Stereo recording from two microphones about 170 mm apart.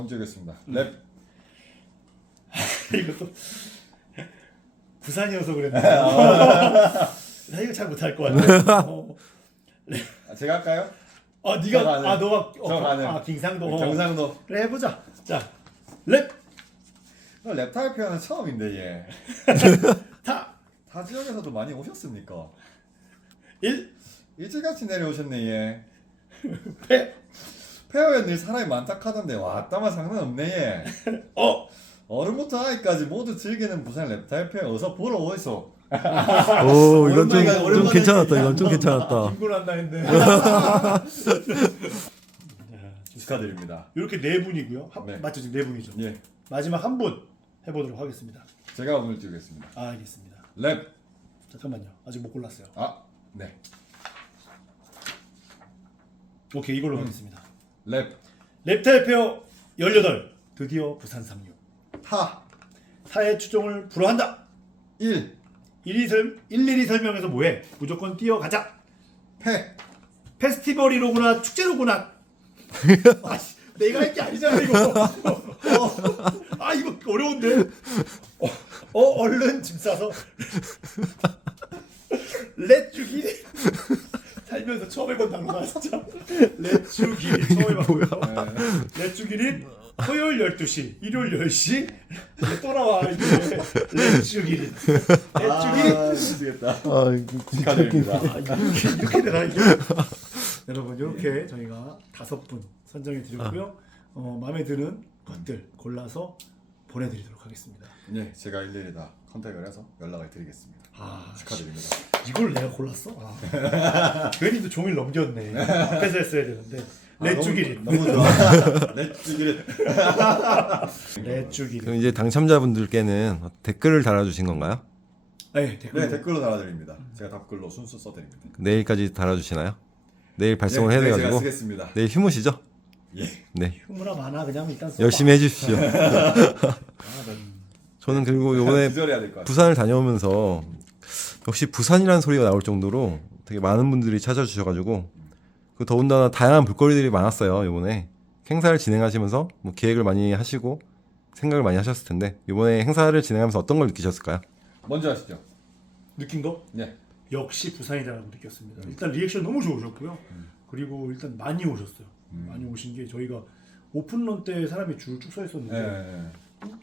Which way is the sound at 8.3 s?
10° right (ahead or behind).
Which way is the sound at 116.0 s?
5° left (ahead or behind).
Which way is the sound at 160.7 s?
5° left (ahead or behind).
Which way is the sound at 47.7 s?
5° left (ahead or behind).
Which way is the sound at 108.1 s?
15° right (ahead or behind).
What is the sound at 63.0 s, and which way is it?
A man's voice, 5° left (ahead or behind).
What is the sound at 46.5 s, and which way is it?
Speech, 5° left (ahead or behind).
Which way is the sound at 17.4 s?
10° right (ahead or behind).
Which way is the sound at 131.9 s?
5° right (ahead or behind).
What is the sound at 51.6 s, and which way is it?
A man's voice, 5° left (ahead or behind).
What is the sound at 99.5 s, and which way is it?
Speech, 15° left (ahead or behind).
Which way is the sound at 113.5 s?
20° right (ahead or behind).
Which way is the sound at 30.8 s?
10° left (ahead or behind).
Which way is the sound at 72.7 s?
5° right (ahead or behind).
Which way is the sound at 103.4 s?
Centre (ahead or behind).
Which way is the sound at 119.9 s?
20° right (ahead or behind).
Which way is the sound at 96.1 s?
20° left (ahead or behind).